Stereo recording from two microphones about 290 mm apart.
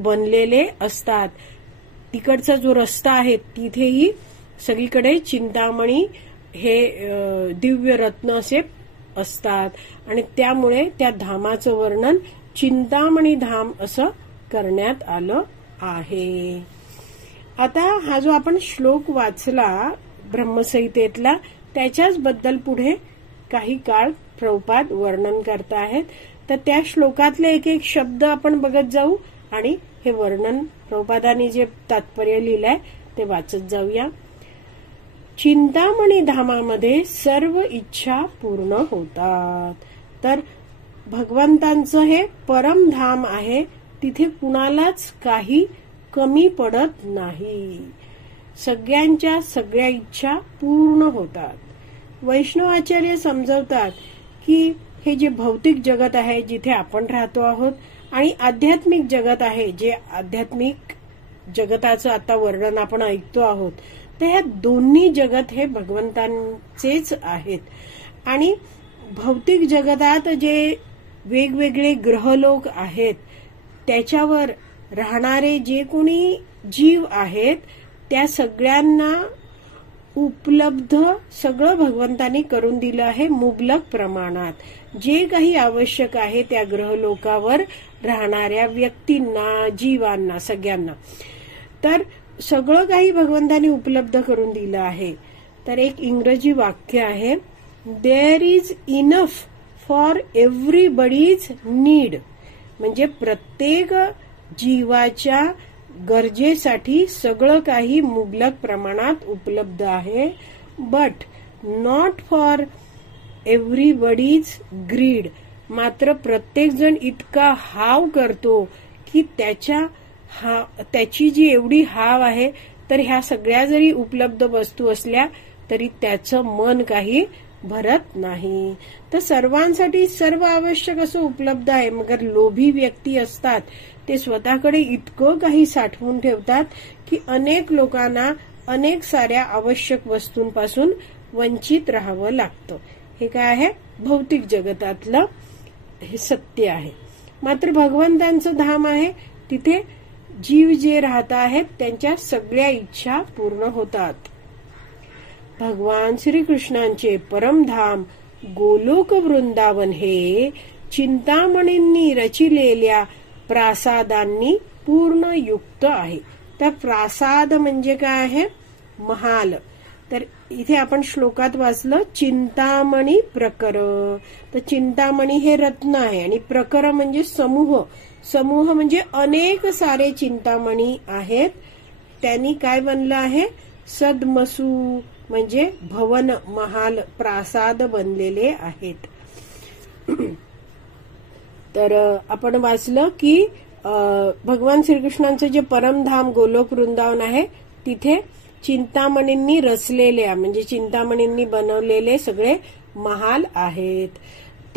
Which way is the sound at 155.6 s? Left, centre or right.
Right.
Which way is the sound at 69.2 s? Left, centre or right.
Right.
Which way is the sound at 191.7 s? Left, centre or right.
Right.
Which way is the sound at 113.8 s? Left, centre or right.
Right.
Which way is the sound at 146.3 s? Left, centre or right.
Right.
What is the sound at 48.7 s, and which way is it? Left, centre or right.
A woman's voice, right.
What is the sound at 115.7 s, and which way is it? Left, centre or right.
A woman's voice, right.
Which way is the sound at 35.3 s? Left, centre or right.
Right.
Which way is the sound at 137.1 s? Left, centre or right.
Right.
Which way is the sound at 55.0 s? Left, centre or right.
Right.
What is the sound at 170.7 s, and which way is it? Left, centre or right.
A woman's voice, right.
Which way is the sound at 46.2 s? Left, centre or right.
Right.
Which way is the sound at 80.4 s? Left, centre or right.
Right.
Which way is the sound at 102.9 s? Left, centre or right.
Right.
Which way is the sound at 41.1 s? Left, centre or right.
Right.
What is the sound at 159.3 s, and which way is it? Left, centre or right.
A woman's voice, right.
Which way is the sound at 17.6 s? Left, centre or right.
Right.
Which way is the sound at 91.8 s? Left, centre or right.
Right.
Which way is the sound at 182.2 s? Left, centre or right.
Right.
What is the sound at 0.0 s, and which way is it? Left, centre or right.
A woman's voice, right.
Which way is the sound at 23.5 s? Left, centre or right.
Right.